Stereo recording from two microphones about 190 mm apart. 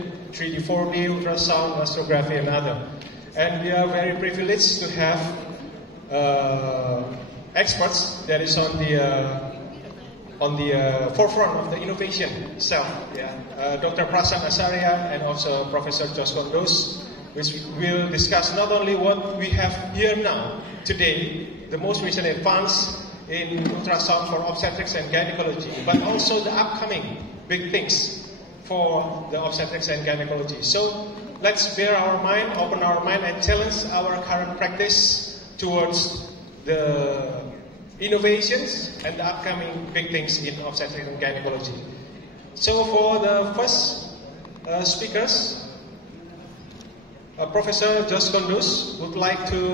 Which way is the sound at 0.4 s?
55° left (ahead or behind).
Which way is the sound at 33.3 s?
55° left (ahead or behind).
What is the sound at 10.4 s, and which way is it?
A man's voice, 55° left (ahead or behind).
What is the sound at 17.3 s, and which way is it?
A man's voice, 55° left (ahead or behind).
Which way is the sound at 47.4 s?
55° left (ahead or behind).